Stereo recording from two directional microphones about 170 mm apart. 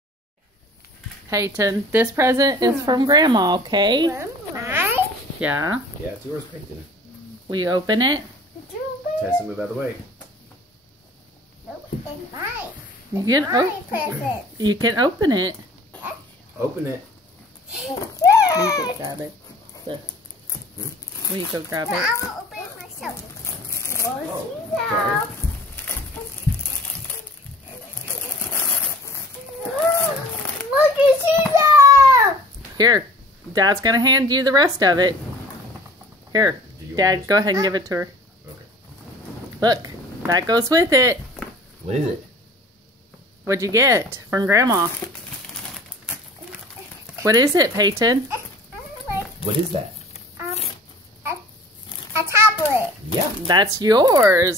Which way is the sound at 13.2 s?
20° right (ahead or behind).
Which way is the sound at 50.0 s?
35° left (ahead or behind).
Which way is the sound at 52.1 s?
15° right (ahead or behind).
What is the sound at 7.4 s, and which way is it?
Speech, 25° right (ahead or behind).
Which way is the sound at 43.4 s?
15° right (ahead or behind).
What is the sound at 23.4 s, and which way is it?
Pigeon, 15° left (ahead or behind).